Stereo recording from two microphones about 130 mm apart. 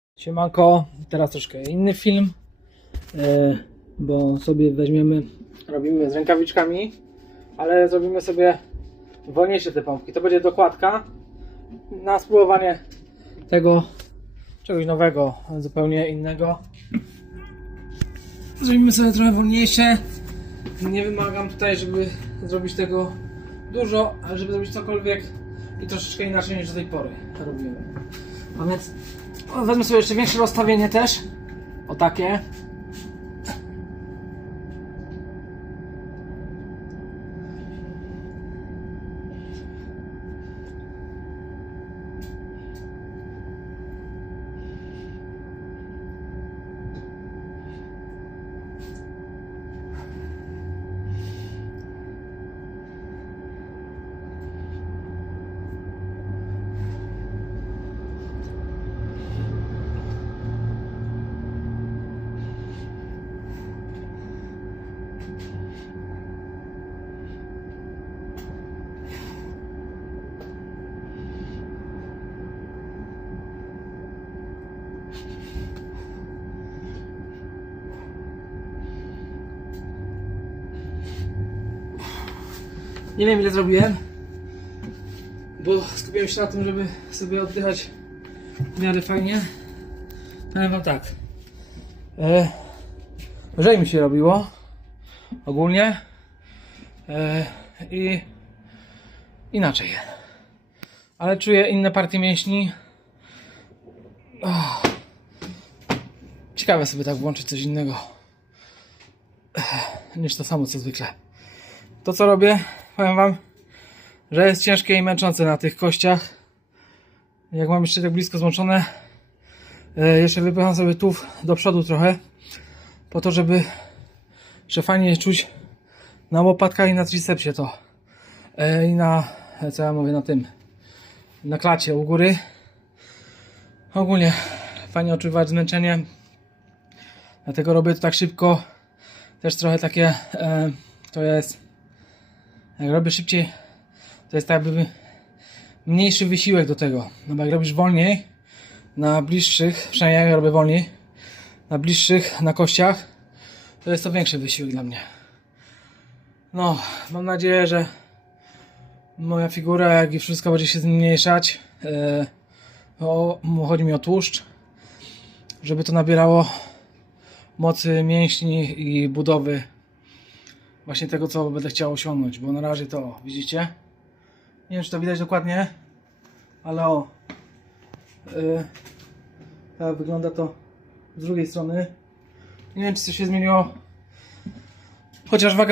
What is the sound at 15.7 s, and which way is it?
Speech, 40° left (ahead or behind).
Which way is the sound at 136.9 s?
25° left (ahead or behind).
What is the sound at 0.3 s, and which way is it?
Speech, 30° left (ahead or behind).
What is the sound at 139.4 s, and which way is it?
Speech, 35° left (ahead or behind).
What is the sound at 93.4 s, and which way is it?
Speech, 20° left (ahead or behind).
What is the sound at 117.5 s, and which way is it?
Speech, 40° left (ahead or behind).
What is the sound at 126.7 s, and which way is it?
Speech, 25° left (ahead or behind).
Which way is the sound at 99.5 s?
40° left (ahead or behind).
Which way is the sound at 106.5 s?
35° left (ahead or behind).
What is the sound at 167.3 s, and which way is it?
Speech, 25° left (ahead or behind).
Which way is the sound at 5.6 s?
30° left (ahead or behind).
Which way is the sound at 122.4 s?
30° left (ahead or behind).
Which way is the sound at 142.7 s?
35° left (ahead or behind).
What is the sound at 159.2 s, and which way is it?
Speech, 25° left (ahead or behind).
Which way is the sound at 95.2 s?
40° left (ahead or behind).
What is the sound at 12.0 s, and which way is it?
A man's voice, 25° left (ahead or behind).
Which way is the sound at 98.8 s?
35° left (ahead or behind).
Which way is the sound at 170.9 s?
30° left (ahead or behind).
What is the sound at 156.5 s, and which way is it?
Speech, 25° left (ahead or behind).